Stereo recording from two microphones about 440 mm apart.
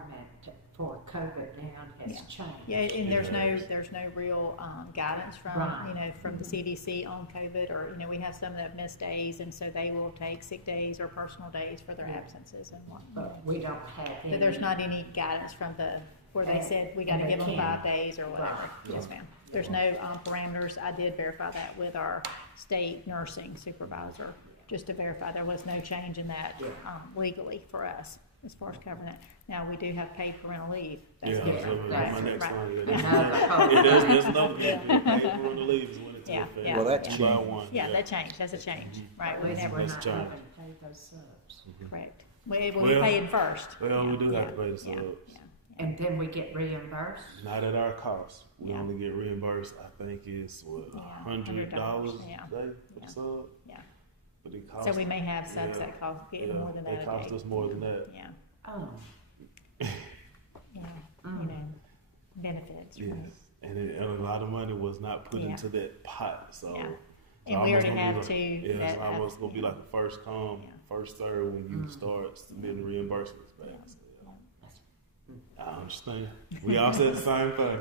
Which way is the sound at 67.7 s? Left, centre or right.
Left.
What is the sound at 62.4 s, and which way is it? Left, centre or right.
A woman's voice, left.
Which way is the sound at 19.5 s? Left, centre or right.
Left.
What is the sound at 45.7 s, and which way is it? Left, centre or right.
Speech, right.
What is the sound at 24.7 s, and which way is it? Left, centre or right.
A woman's voice, left.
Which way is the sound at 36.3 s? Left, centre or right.
Left.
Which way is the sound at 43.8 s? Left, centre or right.
Right.